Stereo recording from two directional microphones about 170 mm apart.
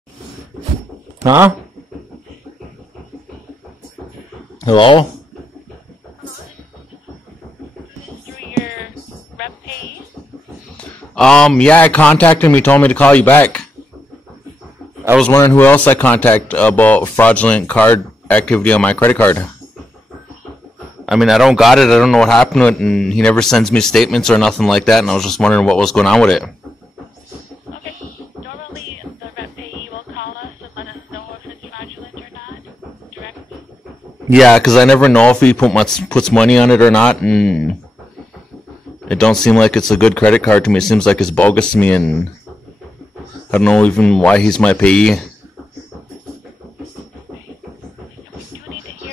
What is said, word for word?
Huh? Hello? Through your rep payee? Um, yeah, I contacted him. He told me to call you back. I was wondering who else I contact about fraudulent card activity on my credit card. I mean, I don't got it. I don't know what happened to it, and he never sends me statements or nothing like that, and I was just wondering what was going on with it. Okay. Normally, the rep payee will call us and let us know if it's fraudulent or not directly. Yeah, because I never know if he put much, puts money on it or not, and it don't seem like it's a good credit card to me. It seems like it's bogus to me, and I don't know even why he's my payee.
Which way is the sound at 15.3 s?
15° left (ahead or behind).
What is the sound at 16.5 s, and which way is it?
Speech, 10° left (ahead or behind).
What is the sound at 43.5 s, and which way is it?
Speech, 5° left (ahead or behind).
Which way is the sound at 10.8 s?
5° left (ahead or behind).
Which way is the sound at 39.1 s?
5° left (ahead or behind).